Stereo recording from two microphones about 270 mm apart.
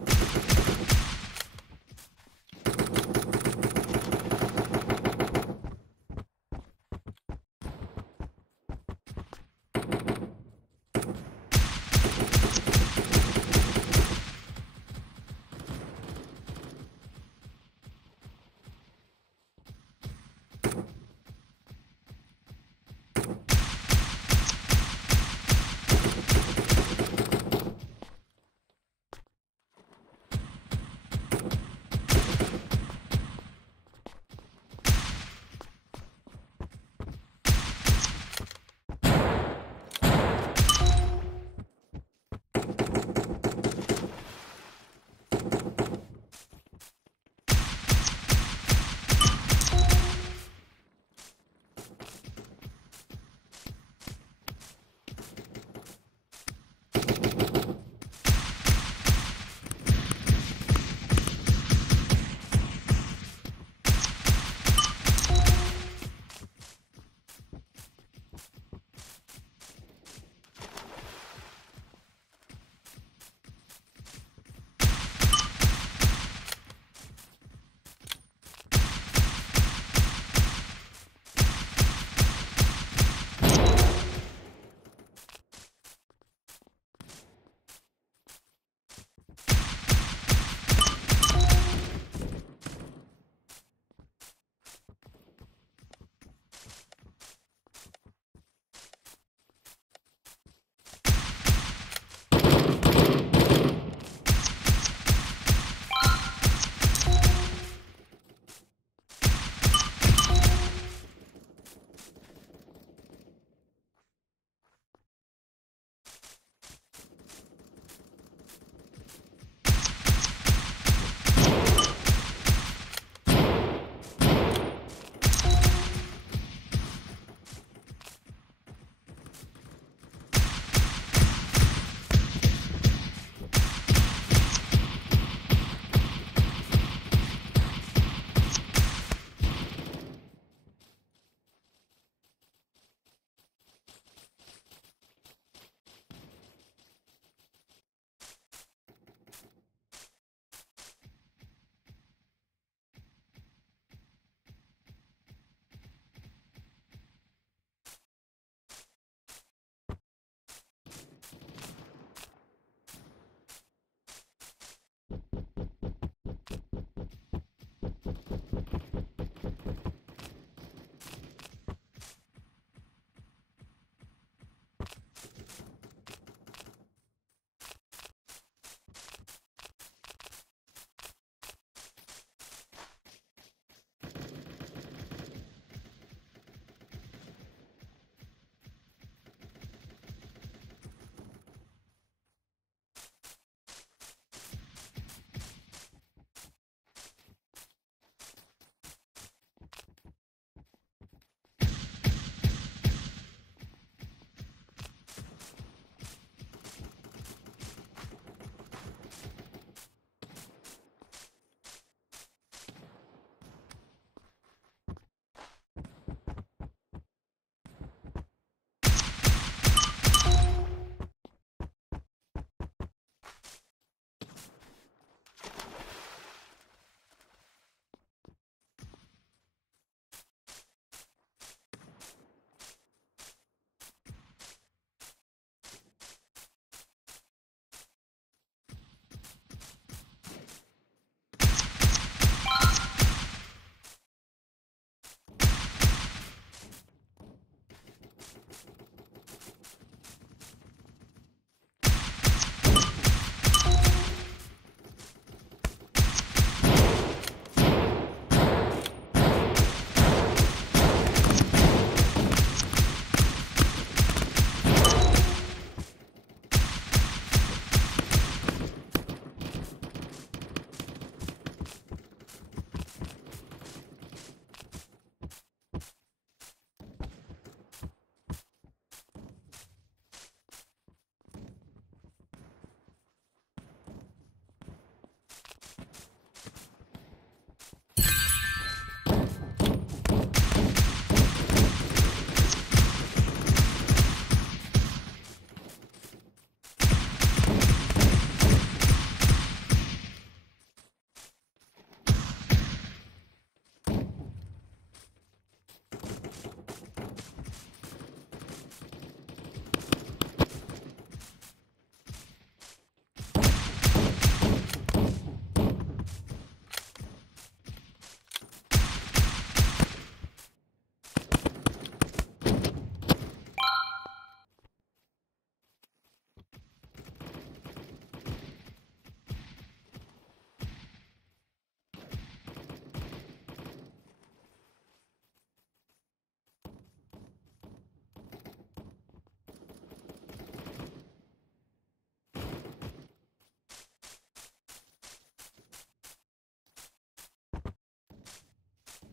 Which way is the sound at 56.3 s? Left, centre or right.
Centre.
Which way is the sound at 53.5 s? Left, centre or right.
Centre.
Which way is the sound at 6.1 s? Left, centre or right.
Centre.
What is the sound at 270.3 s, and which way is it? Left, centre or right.
Machine gun, right.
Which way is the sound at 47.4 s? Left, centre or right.
Centre.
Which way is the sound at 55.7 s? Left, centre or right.
Left.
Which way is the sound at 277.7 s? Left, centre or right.
Centre.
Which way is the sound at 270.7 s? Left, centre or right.
Right.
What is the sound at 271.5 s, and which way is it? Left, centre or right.
Thunk, centre.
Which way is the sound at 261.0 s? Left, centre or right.
Centre.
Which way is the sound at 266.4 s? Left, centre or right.
Centre.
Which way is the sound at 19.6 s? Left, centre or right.
Centre.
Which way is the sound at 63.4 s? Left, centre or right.
Centre.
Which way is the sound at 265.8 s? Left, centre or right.
Centre.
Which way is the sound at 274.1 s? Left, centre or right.
Centre.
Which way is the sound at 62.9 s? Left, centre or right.
Centre.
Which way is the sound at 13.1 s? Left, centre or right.
Centre.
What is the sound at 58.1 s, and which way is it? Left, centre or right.
Fusillade, centre.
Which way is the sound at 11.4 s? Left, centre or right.
Centre.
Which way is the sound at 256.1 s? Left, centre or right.
Centre.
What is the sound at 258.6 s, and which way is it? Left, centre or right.
Fusillade, centre.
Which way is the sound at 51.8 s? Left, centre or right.
Centre.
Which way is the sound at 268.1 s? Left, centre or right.
Centre.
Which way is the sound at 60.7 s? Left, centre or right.
Centre.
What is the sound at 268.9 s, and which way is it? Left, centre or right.
Fusillade, right.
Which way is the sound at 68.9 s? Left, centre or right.
Centre.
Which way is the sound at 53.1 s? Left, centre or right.
Centre.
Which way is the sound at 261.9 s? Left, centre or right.
Centre.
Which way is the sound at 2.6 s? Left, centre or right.
Right.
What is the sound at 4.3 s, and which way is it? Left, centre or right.
Vehicle, centre.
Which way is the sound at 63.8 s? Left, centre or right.
Centre.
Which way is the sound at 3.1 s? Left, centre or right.
Right.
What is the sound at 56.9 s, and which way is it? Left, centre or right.
Typewriter, right.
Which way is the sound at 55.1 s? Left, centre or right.
Left.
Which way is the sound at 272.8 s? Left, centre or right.
Centre.